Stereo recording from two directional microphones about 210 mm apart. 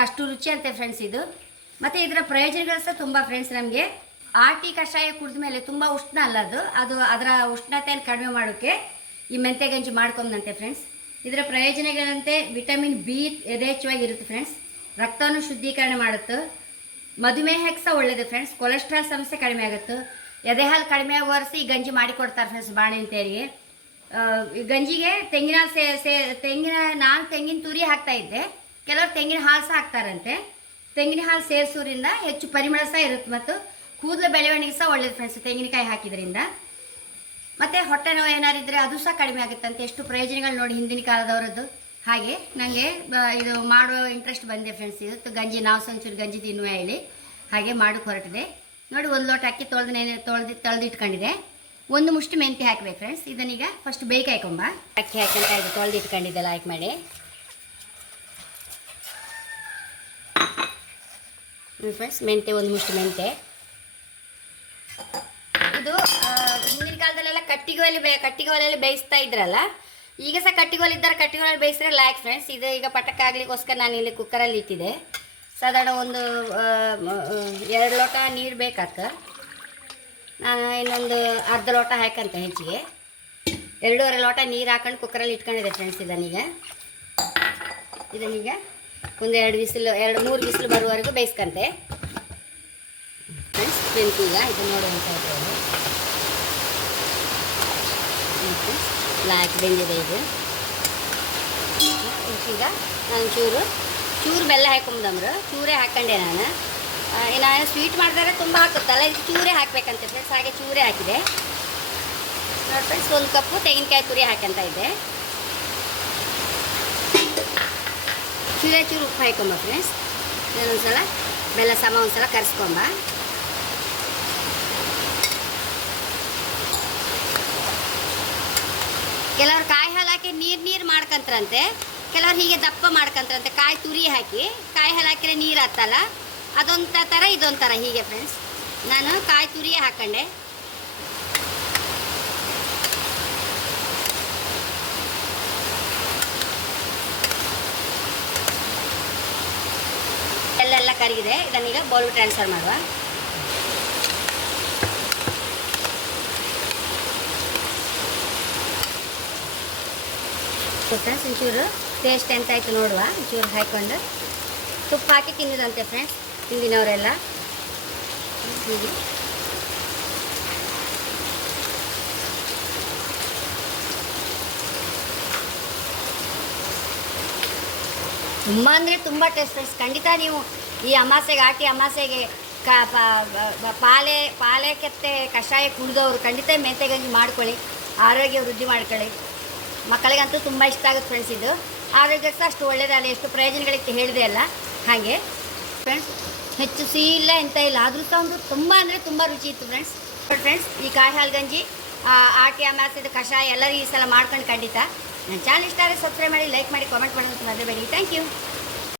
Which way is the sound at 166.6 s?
40° right (ahead or behind).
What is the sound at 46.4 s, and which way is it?
A woman's voice, 50° right (ahead or behind).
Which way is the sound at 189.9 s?
35° right (ahead or behind).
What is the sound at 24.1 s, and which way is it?
A woman's voice, 50° right (ahead or behind).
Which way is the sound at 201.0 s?
35° right (ahead or behind).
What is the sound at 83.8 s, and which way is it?
A woman's voice, 30° left (ahead or behind).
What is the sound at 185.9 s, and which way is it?
A woman's voice, 35° right (ahead or behind).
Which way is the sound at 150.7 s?
35° left (ahead or behind).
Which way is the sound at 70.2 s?
20° left (ahead or behind).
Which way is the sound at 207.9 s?
35° right (ahead or behind).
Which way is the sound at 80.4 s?
25° left (ahead or behind).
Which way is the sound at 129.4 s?
40° left (ahead or behind).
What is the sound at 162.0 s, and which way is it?
Speech, 40° right (ahead or behind).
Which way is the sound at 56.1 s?
25° left (ahead or behind).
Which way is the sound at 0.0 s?
55° right (ahead or behind).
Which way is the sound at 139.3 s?
40° left (ahead or behind).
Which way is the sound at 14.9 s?
50° right (ahead or behind).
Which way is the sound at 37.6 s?
55° right (ahead or behind).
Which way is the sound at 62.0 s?
25° left (ahead or behind).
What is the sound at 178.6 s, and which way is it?
A woman's voice, 35° right (ahead or behind).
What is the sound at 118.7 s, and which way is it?
A woman's voice, 40° left (ahead or behind).